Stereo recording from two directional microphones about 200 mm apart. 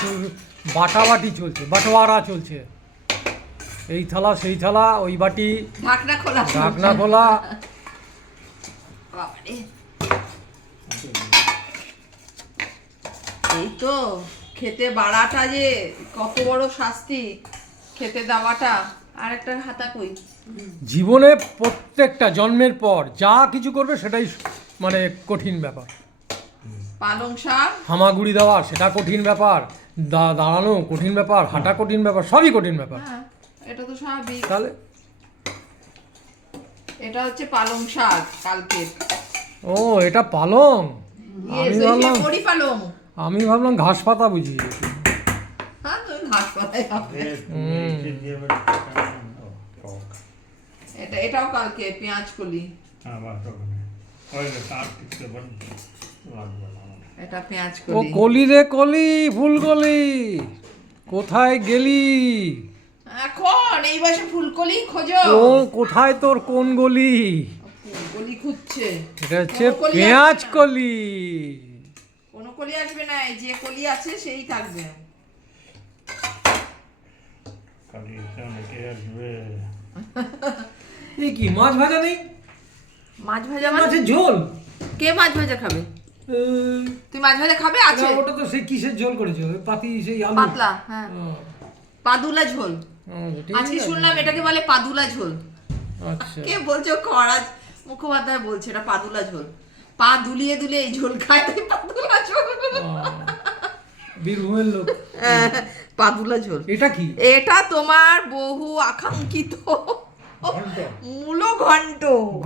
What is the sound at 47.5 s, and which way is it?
Speech, 5° right (ahead or behind).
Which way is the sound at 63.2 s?
30° left (ahead or behind).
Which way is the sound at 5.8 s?
30° left (ahead or behind).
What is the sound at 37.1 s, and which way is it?
Speech, 25° left (ahead or behind).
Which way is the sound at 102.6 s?
25° left (ahead or behind).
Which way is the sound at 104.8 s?
20° left (ahead or behind).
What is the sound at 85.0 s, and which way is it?
Speech, 5° left (ahead or behind).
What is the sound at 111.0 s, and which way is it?
A woman's voice, 35° left (ahead or behind).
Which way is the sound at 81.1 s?
20° right (ahead or behind).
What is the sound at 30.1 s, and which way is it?
A man's voice, 25° right (ahead or behind).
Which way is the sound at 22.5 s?
20° right (ahead or behind).